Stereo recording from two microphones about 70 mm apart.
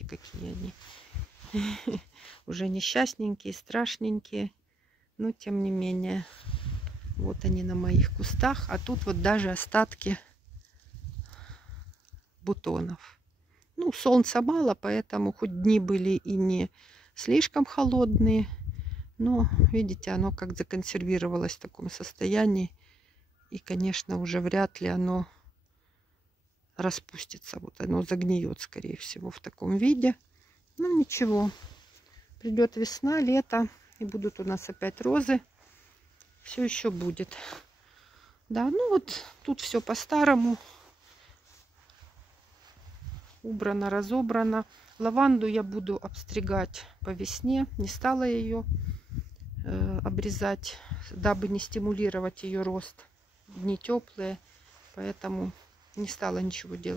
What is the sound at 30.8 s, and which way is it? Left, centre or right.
Speech, left.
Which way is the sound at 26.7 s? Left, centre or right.
Centre.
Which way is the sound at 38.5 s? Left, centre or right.
Centre.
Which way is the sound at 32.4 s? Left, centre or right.
Left.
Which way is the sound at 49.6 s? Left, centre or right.
Centre.